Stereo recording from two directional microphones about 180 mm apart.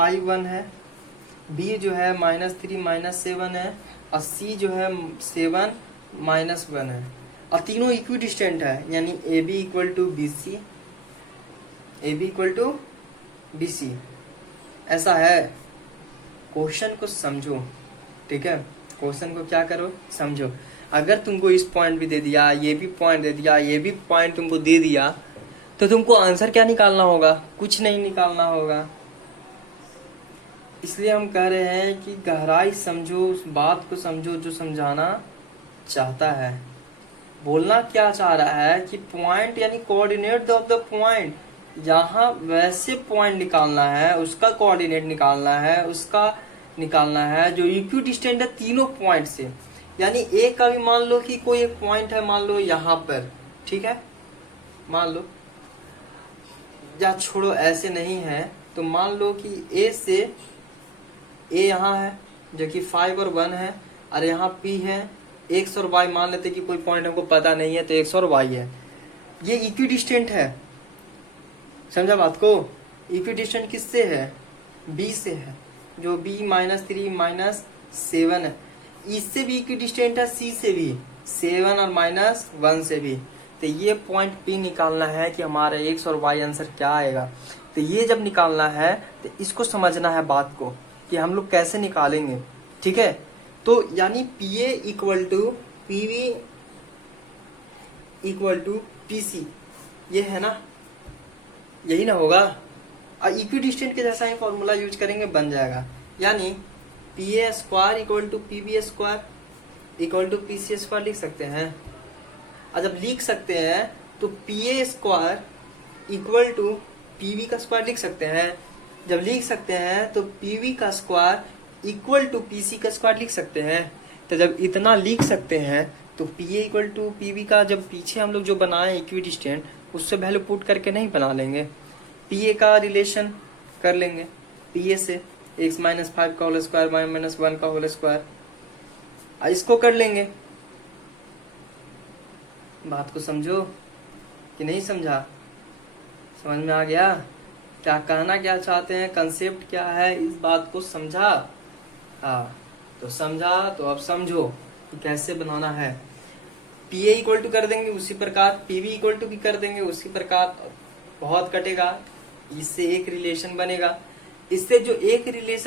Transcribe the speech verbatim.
I one है, B जो है माइनस थ्री माइनस सेवन है, और सी जो है सेवन माइनस वन है, और तीनों इक्वी डिस्टेंट है, यानी A B equal to B C, A B equal to B C, ऐसा है। क्वेश्चन को समझो, ठीक है, क्वेश्चन को क्या करो, समझो। अगर तुमको इस पॉइंट भी दे दिया, ये भी पॉइंट दे दिया, ये भी पॉइंट तुमको दे दिया, तो तुमको आंसर क्या निकालना होगा, कुछ नहीं निकालना होगा। इसलिए हम कह रहे हैं कि गहराई समझो, उस बात को समझो जो समझाना चाहता है। बोलना क्या चाह रहा है कि पॉइंट यानी कोऑर्डिनेट ऑफ द पॉइंट, यहाँ वैसे पॉइंट निकालना है, उसका कोऑर्डिनेट निकालना है, उसका निकालना है जो इक्वी डिस्टेंट है तीनों पॉइंट से। यानी ए का भी मान लो कि कोई एक पॉइंट है, मान लो यहाँ पर, ठीक है, मान लो, या छोड़ो ऐसे नहीं है तो मान लो कि ए से ए यहाँ है जो कि फाइव और वन है, और यहाँ पी है एक्स और वाई, मान लेते कि कोई पॉइंट हमको पता नहीं है तो एक्स और वाई है, ये इक्वी डिस्टेंट है। समझा बात को? इक्वी डिस्टेंट किससे है, बी से है, जो B minus three minus seven है। इससे भी इक्वी डिस्टेंट है सी से भी, सेवन और माइनस वन से भी। तो ये पॉइंट पी निकालना है कि हमारा एक्स और वाई आंसर क्या आएगा। तो ये जब निकालना है तो इसको समझना है बात को कि हम लोग कैसे निकालेंगे, ठीक है। तो यानी P A equal to P V equal to P C, ये है ना, यही ना होगा। और इक्वी डिस्टेंट के जैसा ही फॉर्मूला यूज करेंगे, बन जाएगा। यानी P A square equal to P B square equal to P C square लिख सकते हैं। और जब लिख सकते हैं तो P A square equal to P V का स्क्वायर लिख सकते हैं। जब लिख सकते हैं तो पी वी का square equal to P C का स्क्वायर लिख सकते हैं। तो जब इतना लिख सकते हैं तो P A equal to P V का जब पीछे हम लोग जो बनाए इक्वी डिस्टेंट, उससे वैल्यू पुट करके नहीं बना लेंगे, पी ए का रिलेशन कर लेंगे पी ए से, एक्स माइनस फाइव का whole square Y minus one का होल स्क्वायर, इसको कर लेंगे। बात को समझो कि नहीं समझा, समझ में आ गया क्या कहना क्या चाहते हैं, कंसेप्ट क्या है, इस बात को समझा। हाँ तो समझा तो अब समझो कि कैसे बनाना है। पी ए इक्वल टू कर देंगे उसी प्रकार, पी वी इक्वल टू भी कर देंगे उसी प्रकार। बहुत कटेगा, इससे एक रिलेशन बनेगा, इससे जो एक रिलेशन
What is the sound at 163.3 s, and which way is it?
Speech, 50° right (ahead or behind).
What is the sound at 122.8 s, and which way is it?
Speech, 45° right (ahead or behind).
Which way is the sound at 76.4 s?
55° right (ahead or behind).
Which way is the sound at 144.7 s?
50° right (ahead or behind).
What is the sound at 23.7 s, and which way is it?
Speech, 45° right (ahead or behind).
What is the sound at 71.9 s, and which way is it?
A man's voice, 50° right (ahead or behind).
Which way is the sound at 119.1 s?
45° right (ahead or behind).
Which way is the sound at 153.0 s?
35° right (ahead or behind).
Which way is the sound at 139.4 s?
45° right (ahead or behind).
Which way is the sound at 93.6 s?
40° right (ahead or behind).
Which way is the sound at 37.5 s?
55° right (ahead or behind).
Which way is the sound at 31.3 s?
50° right (ahead or behind).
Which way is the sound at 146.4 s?
55° right (ahead or behind).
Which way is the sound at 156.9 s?
45° right (ahead or behind).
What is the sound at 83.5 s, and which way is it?
Speech, 40° right (ahead or behind).